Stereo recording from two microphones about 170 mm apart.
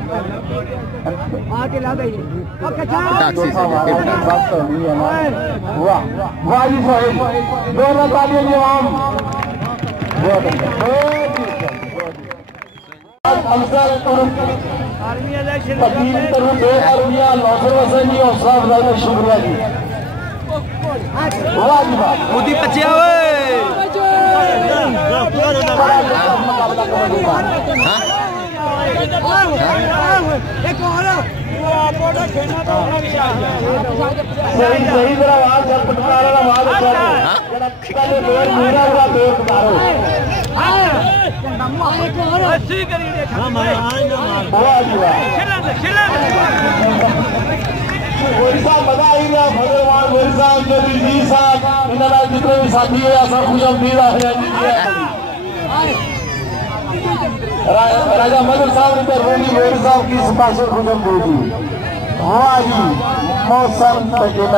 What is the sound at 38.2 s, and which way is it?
Speech, 35° left (ahead or behind).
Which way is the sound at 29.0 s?
25° left (ahead or behind).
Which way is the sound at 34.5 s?
45° left (ahead or behind).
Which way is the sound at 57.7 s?
35° left (ahead or behind).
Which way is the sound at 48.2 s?
45° left (ahead or behind).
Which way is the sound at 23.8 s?
35° right (ahead or behind).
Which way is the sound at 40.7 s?
35° left (ahead or behind).